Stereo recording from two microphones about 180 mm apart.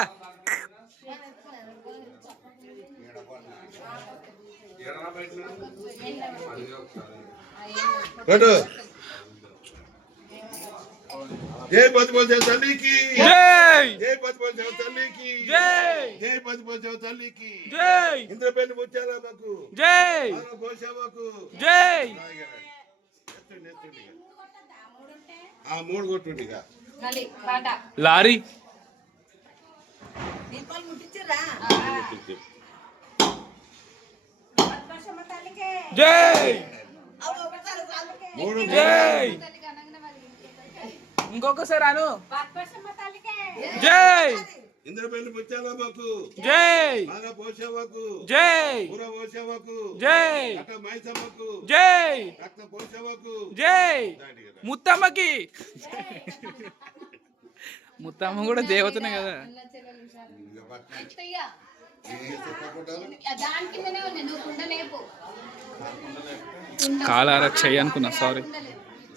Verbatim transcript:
జై పద్మదేవ తల్లికి జై, జై పద్మదేవ తల్లికి జై, జై పద్మదేవ తల్లికి జై, ఇంద్రపల్లి ముత్యాలమ్మకు జై, గోశావకు జై. ఆ మూడు కొట్టుండిగా లారీ జై మూడు జై. ఇంకొకసారి అను జై, ఇంద్రపల్లి ముత్యాలమ్మకు జై, పోషవకు జై, పుర పోషవకు జై, మైసమ్మకు జై, రక్త పోషవకు జై, ముత్తమ్మకి. ముత్తమ్మ కూడా దేవతనే కదా. కాలారక్షయ్య అనుకున్నా, సారీ.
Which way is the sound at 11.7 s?
45° right (ahead or behind).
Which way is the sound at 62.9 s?
Centre (ahead or behind).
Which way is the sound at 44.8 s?
45° right (ahead or behind).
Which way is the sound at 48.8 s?
55° right (ahead or behind).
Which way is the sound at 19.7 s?
Centre (ahead or behind).